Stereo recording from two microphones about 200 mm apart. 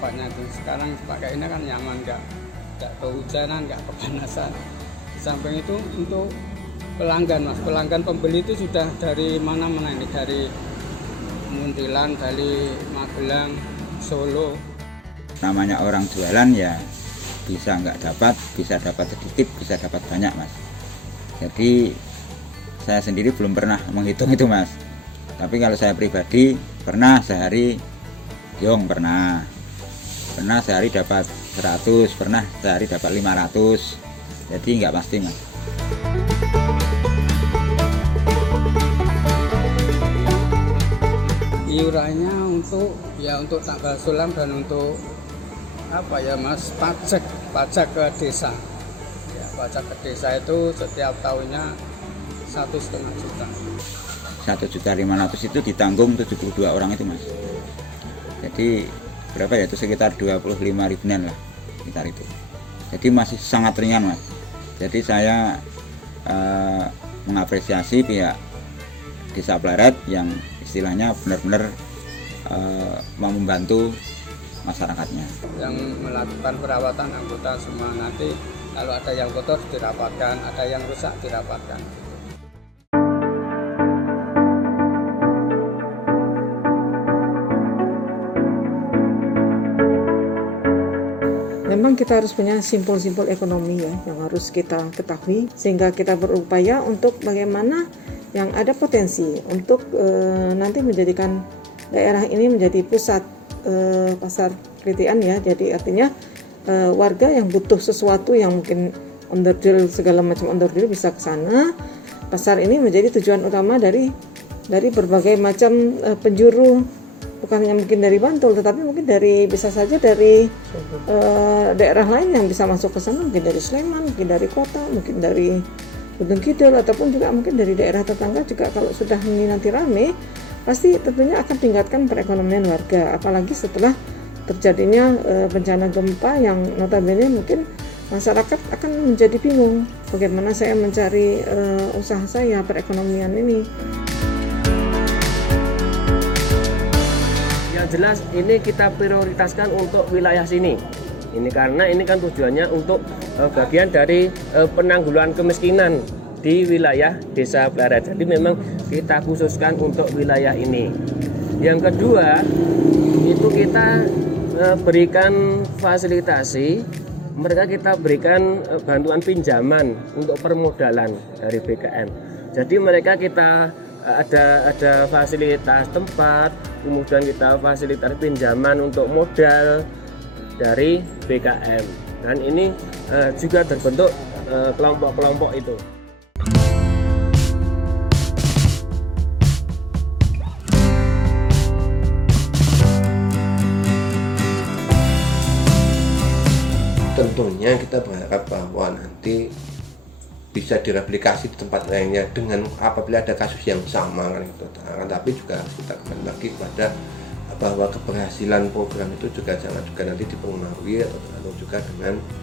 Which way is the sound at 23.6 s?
60° left (ahead or behind).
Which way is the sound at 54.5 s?
65° left (ahead or behind).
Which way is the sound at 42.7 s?
60° left (ahead or behind).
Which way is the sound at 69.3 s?
65° left (ahead or behind).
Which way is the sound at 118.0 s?
60° left (ahead or behind).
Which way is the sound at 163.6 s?
55° left (ahead or behind).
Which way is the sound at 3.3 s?
60° left (ahead or behind).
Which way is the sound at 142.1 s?
65° left (ahead or behind).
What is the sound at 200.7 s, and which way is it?
Speech, 50° left (ahead or behind).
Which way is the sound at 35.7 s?
Centre (ahead or behind).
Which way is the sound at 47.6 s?
55° left (ahead or behind).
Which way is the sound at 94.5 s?
65° left (ahead or behind).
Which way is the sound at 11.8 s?
60° left (ahead or behind).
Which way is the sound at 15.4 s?
60° left (ahead or behind).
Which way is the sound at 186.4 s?
Centre (ahead or behind).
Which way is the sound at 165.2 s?
55° left (ahead or behind).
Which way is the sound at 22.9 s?
60° left (ahead or behind).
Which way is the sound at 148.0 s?
55° left (ahead or behind).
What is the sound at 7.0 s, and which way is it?
Speech, 60° left (ahead or behind).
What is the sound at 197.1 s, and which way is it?
Music, 50° left (ahead or behind).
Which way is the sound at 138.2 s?
60° left (ahead or behind).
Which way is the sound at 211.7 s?
55° left (ahead or behind).